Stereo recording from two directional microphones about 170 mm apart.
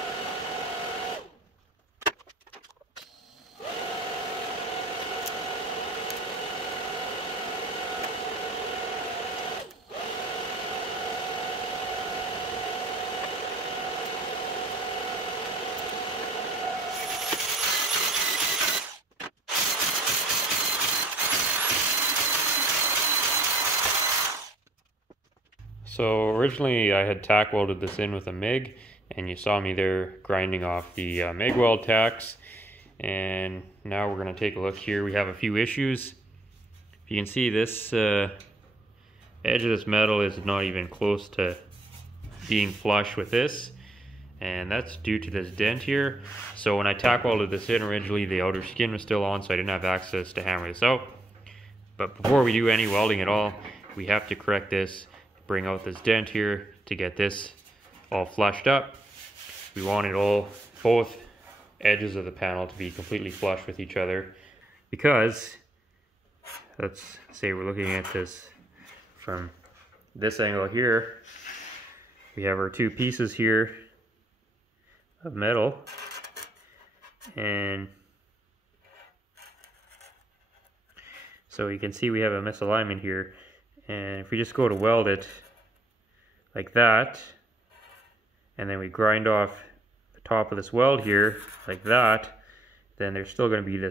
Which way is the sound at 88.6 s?
10° right (ahead or behind).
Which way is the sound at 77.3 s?
15° right (ahead or behind).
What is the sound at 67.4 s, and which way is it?
Speech, 5° right (ahead or behind).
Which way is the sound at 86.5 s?
10° right (ahead or behind).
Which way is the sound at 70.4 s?
25° right (ahead or behind).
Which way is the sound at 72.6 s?
10° right (ahead or behind).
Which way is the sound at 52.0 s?
5° left (ahead or behind).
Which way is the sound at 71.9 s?
15° right (ahead or behind).